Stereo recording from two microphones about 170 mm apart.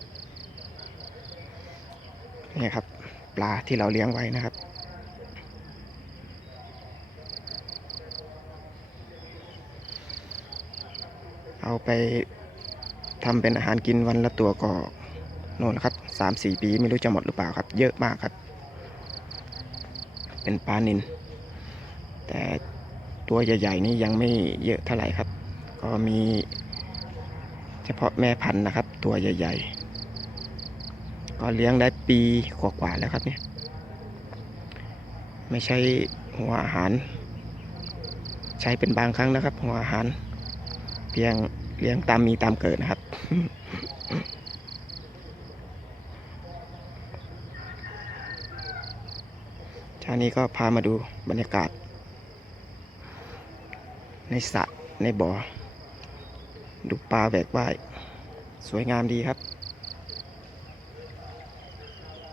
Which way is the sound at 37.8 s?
50° right (ahead or behind).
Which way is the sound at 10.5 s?
50° right (ahead or behind).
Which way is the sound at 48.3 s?
60° right (ahead or behind).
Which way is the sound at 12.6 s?
55° right (ahead or behind).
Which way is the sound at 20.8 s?
5° right (ahead or behind).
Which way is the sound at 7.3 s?
55° right (ahead or behind).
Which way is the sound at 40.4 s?
55° right (ahead or behind).